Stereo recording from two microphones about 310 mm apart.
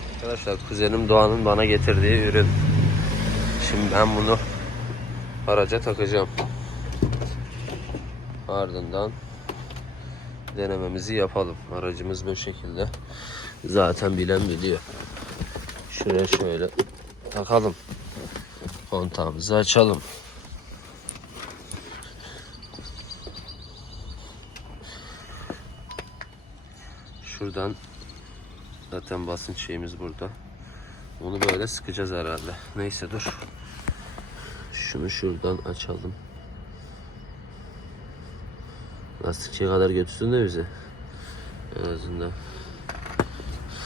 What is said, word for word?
Arkadaşlar kuzenim Doğan'ın bana getirdiği ürün. Şimdi ben bunu araca takacağım. Ardından denememizi yapalım. Aracımız bu şekilde. Zaten bilen biliyor. Şuraya şöyle takalım. Kontağımızı açalım. Şuradan zaten basınç şeyimiz burada. Onu böyle sıkacağız herhalde. Neyse dur. Şunu şuradan açalım. Lastikçiye kadar götürsün de bize. En azından.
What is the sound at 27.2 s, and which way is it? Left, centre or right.
Speech, centre.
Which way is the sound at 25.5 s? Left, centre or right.
Centre.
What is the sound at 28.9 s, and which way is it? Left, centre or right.
Speech, centre.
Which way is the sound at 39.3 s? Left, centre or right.
Centre.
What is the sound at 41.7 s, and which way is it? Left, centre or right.
Speech, centre.